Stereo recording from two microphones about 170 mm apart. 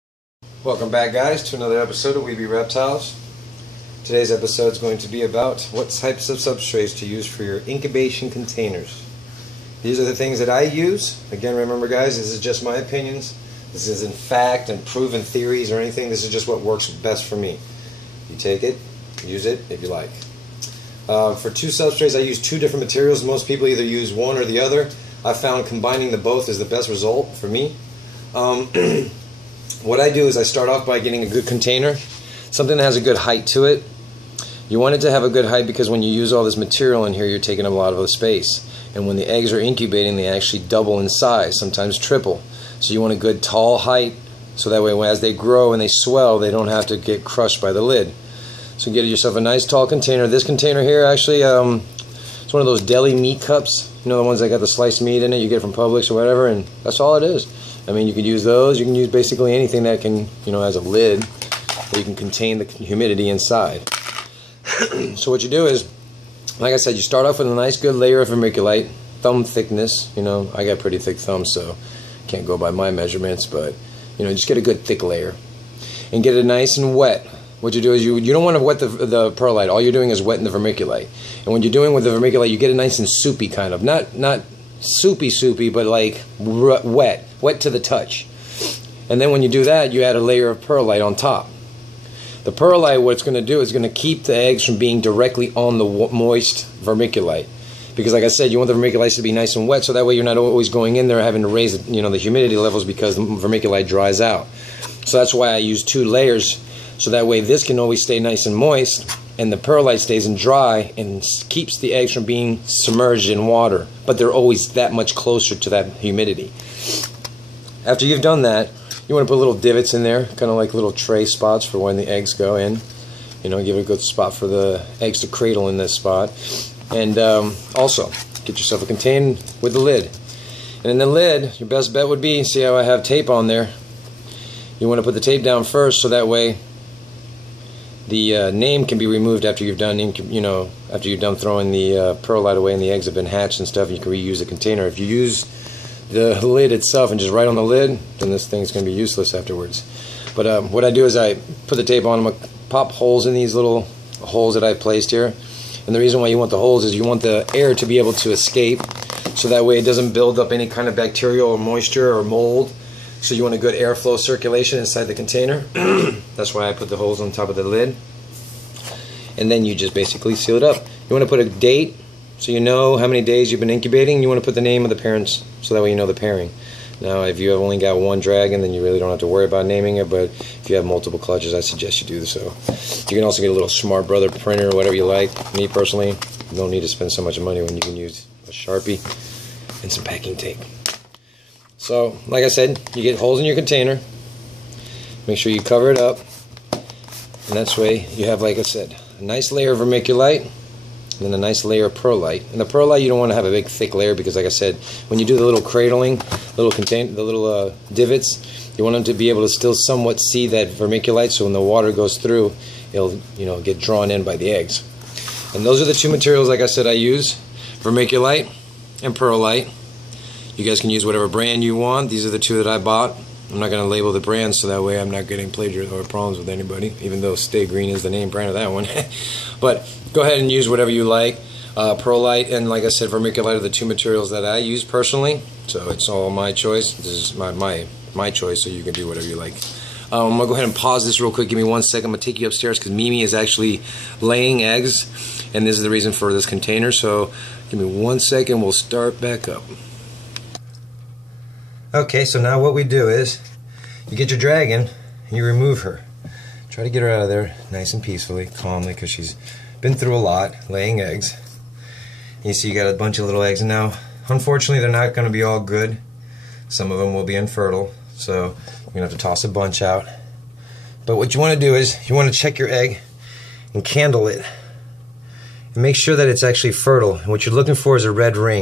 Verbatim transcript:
Welcome back, guys, to another episode of Weeby Reptiles. Today's episode is going to be about what types of substrates to use for your incubation containers. These are the things that I use. Again, remember, guys, this is just my opinions. This isn't fact and proven theories or anything. This is just what works best for me. You take it, use it if you like. Uh, for two substrates, I use two different materials. Most people either use one or the other. I found combining the both is the best result for me. Um, what I do is I start off by getting a good container, something that has a good height to it. You want it to have a good height because when you use all this material in here, you're taking up a lot of the space. And when the eggs are incubating, they actually double in size, sometimes triple. So you want a good tall height, so that way as they grow and they swell, they don't have to get crushed by the lid. So get yourself a nice tall container. This container here, actually, um, it's one of those deli meat cups. You know, the ones that got the sliced meat in it, you get from Publix or whatever, and that's all it is. I mean, you can use those. You can use basically anything that can, you know, has a lid that you can contain the humidity inside. So what you do is, like I said, you start off with a nice good layer of vermiculite, thumb thickness. You know, I got pretty thick thumbs, so can't go by my measurements, but, you know, just get a good thick layer. And get it nice and wet. What you do is you, you don't want to wet the, the perlite. All you're doing is wetting the vermiculite. And when you're doing with the vermiculite, you get it nice and soupy kind of. Not, not soupy soupy, but like wet. Wet to the touch. And then when you do that, you add a layer of perlite on top. The perlite, what it's going to do is going to keep the eggs from being directly on the moist vermiculite. Because like I said, you want the vermiculite to be nice and wet, so that way you're not always going in there having to raise, you know, the humidity levels because the vermiculite dries out. So that's why I use two layers, so that way this can always stay nice and moist, and the perlite stays in dry and keeps the eggs from being submerged in water. But they're always that much closer to that humidity. After you've done that, you want to put little divots in there, kind of like little tray spots for when the eggs go in. You know, give it a good spot for the eggs to cradle in this spot. And um, also, get yourself a container with the lid. And in the lid, your best bet would be, see how I have tape on there? You want to put the tape down first, so that way the uh, name can be removed after you've done, you know, after you've done throwing the uh, perlite away and the eggs have been hatched and stuff. And you can reuse the container. If you use the lid itself and just write on the lid, then this thing's going to be useless afterwards. But um, what I do is I put the tape on, I'm going to pop holes in these little holes that I've placed here. And the reason why you want the holes is you want the air to be able to escape, so that way it doesn't build up any kind of bacterial or moisture or mold. So you want a good airflow circulation inside the container. That's why I put the holes on top of the lid. And then you just basically seal it up. You want to put a date, so you know how many days you've been incubating. You want to put the name of the parents, so that way you know the pairing. Now, if you have only got one dragon, then you really don't have to worry about naming it, but if you have multiple clutches, I suggest you do so. You can also get a little Smart Brother printer or whatever you like. Me, personally, you don't need to spend so much money when you can use a Sharpie and some packing tape. So, like I said, you get holes in your container. Make sure you cover it up. And that's way you have, like I said, a nice layer of vermiculite, and then a nice layer of perlite. And the perlite, you don't want to have a big thick layer because, like I said, when you do the little cradling, little contain, the little uh, divots, you want them to be able to still somewhat see that vermiculite, so when the water goes through, it'll, you know, get drawn in by the eggs. And those are the two materials, like I said, I use: vermiculite and perlite. You guys can use whatever brand you want. These are the two that I bought. I'm not going to label the brand, so that way I'm not getting plagiarism or problems with anybody, even though Stay Green is the name brand of that one. But go ahead and use whatever you like. Uh, perlite and, like I said, vermiculite are the two materials that I use personally, so it's all my choice. This is my my my choice, so you can do whatever you like. Um, I'm going to go ahead and pause this real quick. Give me one second. I'm going to take you upstairs because Mimi is actually laying eggs, and this is the reason for this container. So give me one second. We'll start back up. Okay, so now what we do is you get your dragon and you remove her. Try to get her out of there nice and peacefully, calmly, because she's been through a lot, laying eggs. You see you got a bunch of little eggs, and now unfortunately they're not going to be all good. Some of them will be infertile, so you're going to have to toss a bunch out. But what you want to do is you want to check your egg and candle it and make sure that it's actually fertile. And what you're looking for is a red ring.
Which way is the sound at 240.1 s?
10° left (ahead or behind).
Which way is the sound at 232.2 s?
Centre (ahead or behind).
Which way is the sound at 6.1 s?
40° left (ahead or behind).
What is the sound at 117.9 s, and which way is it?
Speech, 10° left (ahead or behind).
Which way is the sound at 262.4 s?
5° right (ahead or behind).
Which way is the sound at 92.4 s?
5° left (ahead or behind).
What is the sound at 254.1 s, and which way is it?
Speech, centre (ahead or behind).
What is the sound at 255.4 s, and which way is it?
Speech, centre (ahead or behind).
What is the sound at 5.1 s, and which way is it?
Speech, centre (ahead or behind).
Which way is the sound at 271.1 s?
10° right (ahead or behind).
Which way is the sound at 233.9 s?
Centre (ahead or behind).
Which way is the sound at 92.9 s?
5° left (ahead or behind).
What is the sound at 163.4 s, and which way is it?
Speech, 10° left (ahead or behind).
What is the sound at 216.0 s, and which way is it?
Speech, centre (ahead or behind).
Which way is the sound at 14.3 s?
Centre (ahead or behind).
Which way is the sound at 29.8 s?
20° left (ahead or behind).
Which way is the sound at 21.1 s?
20° left (ahead or behind).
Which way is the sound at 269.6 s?
15° right (ahead or behind).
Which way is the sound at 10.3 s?
15° left (ahead or behind).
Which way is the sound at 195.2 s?
Centre (ahead or behind).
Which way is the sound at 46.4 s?
10° left (ahead or behind).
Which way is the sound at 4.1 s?
15° left (ahead or behind).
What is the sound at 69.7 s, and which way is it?
A man's voice, 10° left (ahead or behind).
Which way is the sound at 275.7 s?
10° right (ahead or behind).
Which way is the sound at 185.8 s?
Centre (ahead or behind).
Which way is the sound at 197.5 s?
Centre (ahead or behind).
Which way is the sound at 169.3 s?
5° left (ahead or behind).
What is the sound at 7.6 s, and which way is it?
Speech, 5° left (ahead or behind).